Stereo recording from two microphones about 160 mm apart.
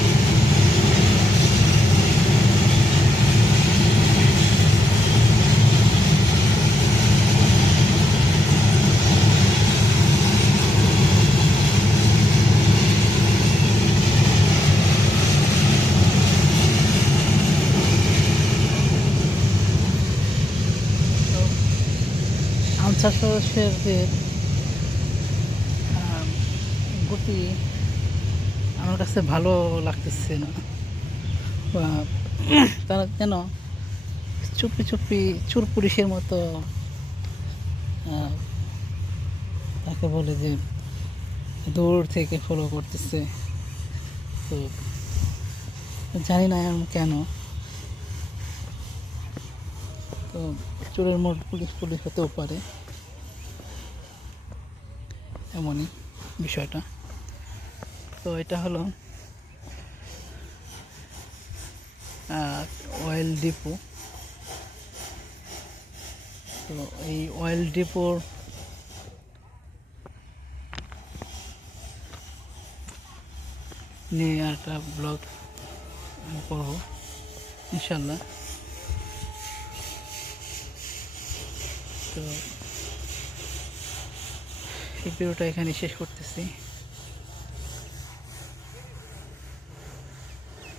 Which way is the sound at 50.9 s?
25° left (ahead or behind).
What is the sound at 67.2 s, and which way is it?
Speech, 5° left (ahead or behind).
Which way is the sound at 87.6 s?
25° left (ahead or behind).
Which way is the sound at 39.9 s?
35° left (ahead or behind).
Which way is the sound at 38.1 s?
35° left (ahead or behind).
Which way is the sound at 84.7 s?
Centre (ahead or behind).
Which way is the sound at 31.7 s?
25° left (ahead or behind).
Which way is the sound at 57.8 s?
Centre (ahead or behind).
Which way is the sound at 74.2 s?
10° left (ahead or behind).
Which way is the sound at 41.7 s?
20° left (ahead or behind).